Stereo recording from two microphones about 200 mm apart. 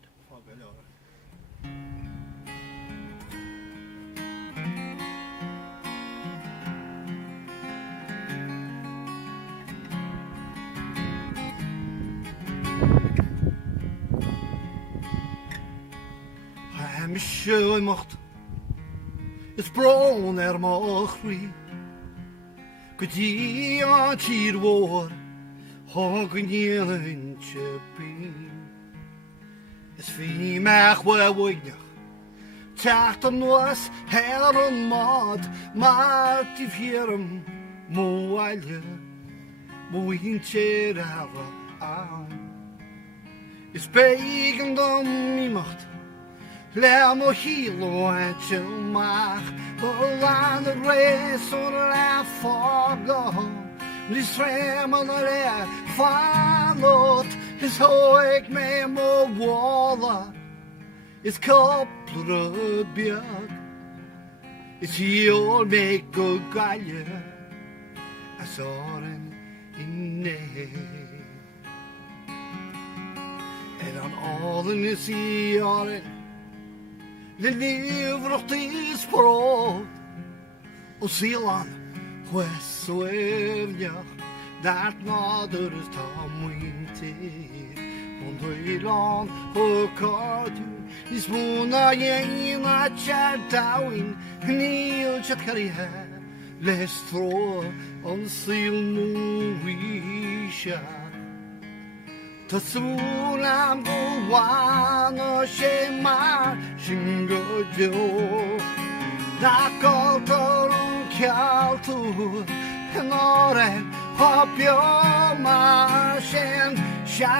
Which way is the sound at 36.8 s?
40° left (ahead or behind).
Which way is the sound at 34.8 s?
20° left (ahead or behind).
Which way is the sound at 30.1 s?
40° left (ahead or behind).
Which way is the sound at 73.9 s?
40° left (ahead or behind).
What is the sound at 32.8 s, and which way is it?
Music, 40° left (ahead or behind).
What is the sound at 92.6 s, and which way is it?
Music, 40° left (ahead or behind).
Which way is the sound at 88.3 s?
40° left (ahead or behind).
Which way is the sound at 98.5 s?
40° left (ahead or behind).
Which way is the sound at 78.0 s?
40° left (ahead or behind).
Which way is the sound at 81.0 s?
40° left (ahead or behind).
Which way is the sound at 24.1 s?
40° left (ahead or behind).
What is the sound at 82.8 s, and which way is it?
Music, 40° left (ahead or behind).